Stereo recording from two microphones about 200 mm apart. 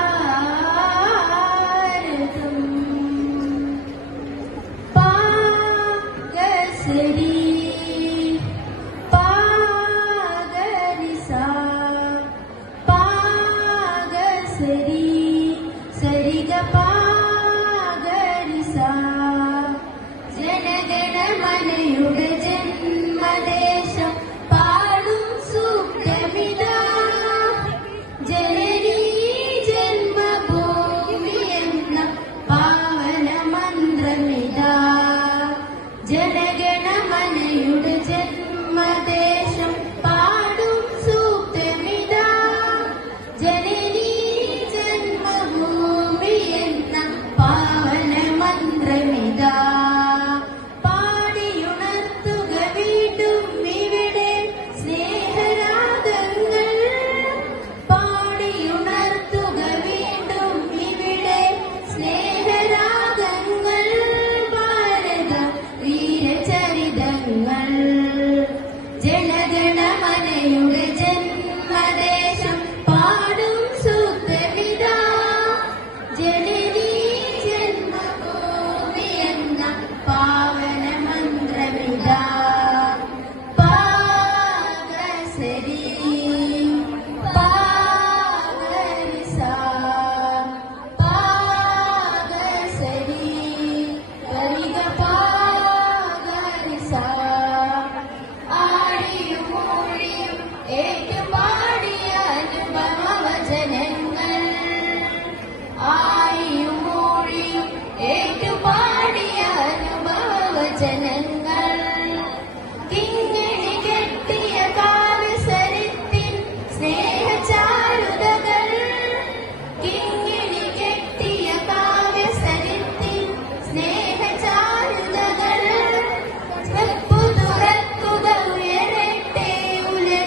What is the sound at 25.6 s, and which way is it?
Music, 50° right (ahead or behind).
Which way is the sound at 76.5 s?
55° right (ahead or behind).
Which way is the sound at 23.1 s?
50° right (ahead or behind).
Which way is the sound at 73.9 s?
50° right (ahead or behind).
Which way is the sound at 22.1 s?
50° right (ahead or behind).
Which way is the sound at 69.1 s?
50° right (ahead or behind).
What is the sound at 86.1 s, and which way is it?
Music, 55° right (ahead or behind).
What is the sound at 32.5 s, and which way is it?
Music, 50° right (ahead or behind).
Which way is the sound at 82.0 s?
55° right (ahead or behind).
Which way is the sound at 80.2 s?
50° right (ahead or behind).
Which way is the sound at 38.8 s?
50° right (ahead or behind).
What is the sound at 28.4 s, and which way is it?
Child singing, 55° right (ahead or behind).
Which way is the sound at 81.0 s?
50° right (ahead or behind).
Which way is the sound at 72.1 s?
55° right (ahead or behind).